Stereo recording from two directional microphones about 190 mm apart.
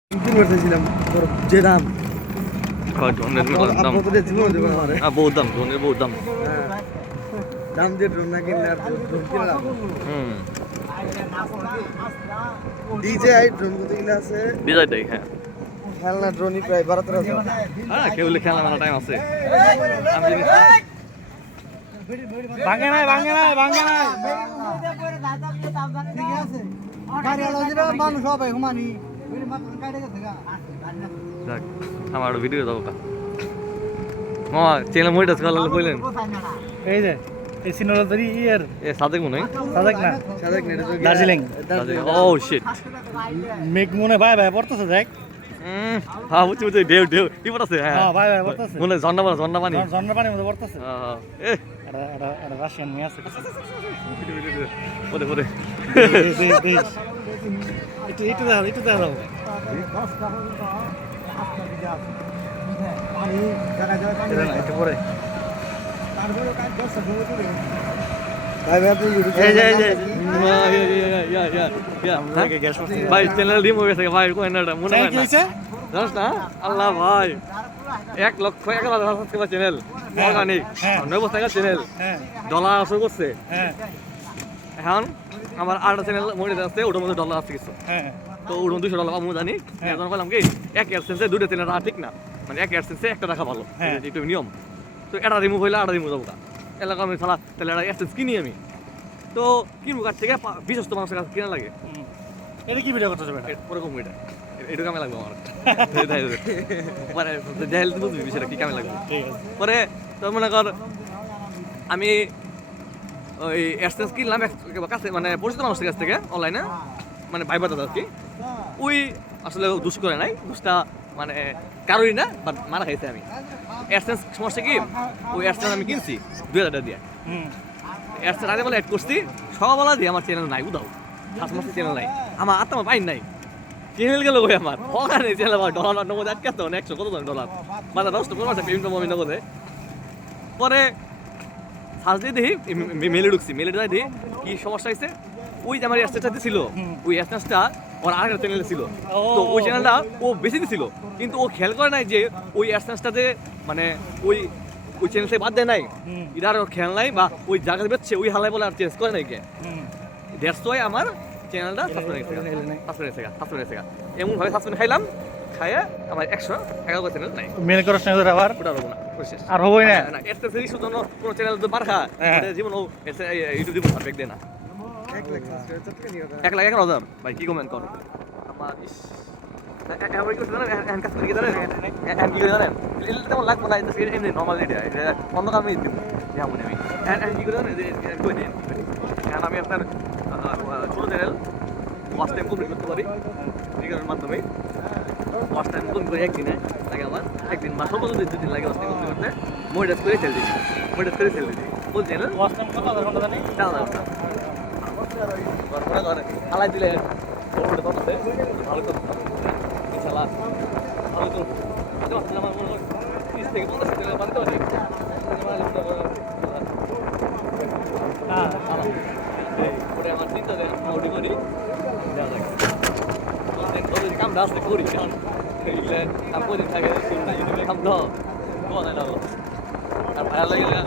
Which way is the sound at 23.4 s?
35° right (ahead or behind).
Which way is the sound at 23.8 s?
60° right (ahead or behind).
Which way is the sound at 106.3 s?
65° left (ahead or behind).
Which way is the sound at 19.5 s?
65° right (ahead or behind).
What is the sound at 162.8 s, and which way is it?
Speech, 10° right (ahead or behind).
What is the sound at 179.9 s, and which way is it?
Speech, 15° left (ahead or behind).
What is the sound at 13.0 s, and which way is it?
Speech, 65° left (ahead or behind).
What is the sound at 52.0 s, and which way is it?
Speech, 30° right (ahead or behind).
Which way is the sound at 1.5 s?
60° left (ahead or behind).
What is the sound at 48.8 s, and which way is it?
A man's voice, 5° left (ahead or behind).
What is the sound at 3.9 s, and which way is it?
Speech, 50° left (ahead or behind).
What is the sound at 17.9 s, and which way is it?
Speech, 45° left (ahead or behind).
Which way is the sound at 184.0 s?
5° left (ahead or behind).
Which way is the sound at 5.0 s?
20° left (ahead or behind).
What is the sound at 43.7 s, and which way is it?
Speech, 50° right (ahead or behind).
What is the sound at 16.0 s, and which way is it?
Speech, 25° left (ahead or behind).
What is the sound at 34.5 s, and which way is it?
Speech, centre (ahead or behind).